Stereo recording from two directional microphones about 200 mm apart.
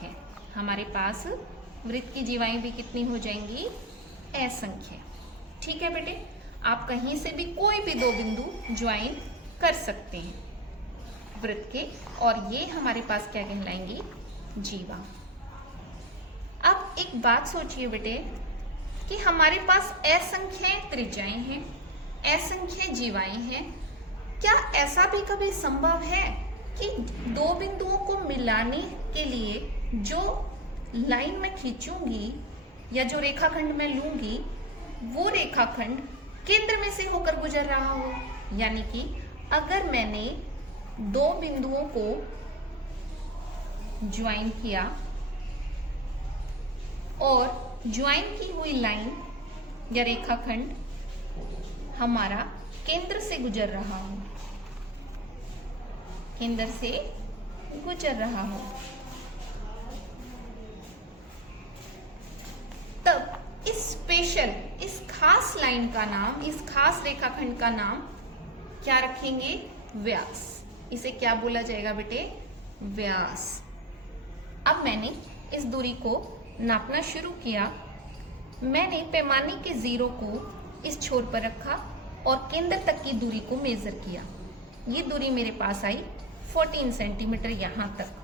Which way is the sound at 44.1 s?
50° right (ahead or behind).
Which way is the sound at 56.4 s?
50° right (ahead or behind).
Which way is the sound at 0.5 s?
45° right (ahead or behind).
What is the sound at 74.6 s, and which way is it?
A woman's voice, 55° right (ahead or behind).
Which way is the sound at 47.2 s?
50° right (ahead or behind).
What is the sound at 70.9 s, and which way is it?
A woman's voice, 55° right (ahead or behind).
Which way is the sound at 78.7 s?
50° right (ahead or behind).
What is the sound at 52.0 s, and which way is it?
A woman's voice, 50° right (ahead or behind).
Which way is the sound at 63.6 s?
55° right (ahead or behind).